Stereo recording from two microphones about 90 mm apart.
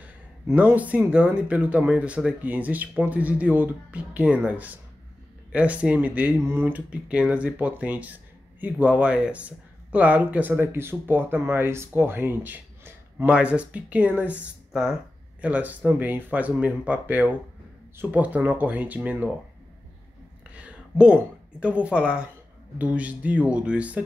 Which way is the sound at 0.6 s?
20° right (ahead or behind).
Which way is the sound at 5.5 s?
15° right (ahead or behind).